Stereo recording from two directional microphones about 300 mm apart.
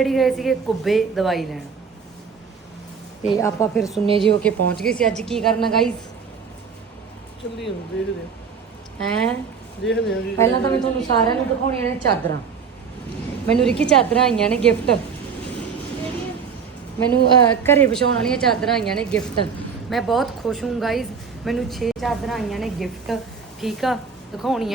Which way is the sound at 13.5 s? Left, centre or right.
Centre.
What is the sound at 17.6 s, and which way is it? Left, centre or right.
A woman's voice, centre.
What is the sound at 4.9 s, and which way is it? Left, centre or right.
A woman's voice, centre.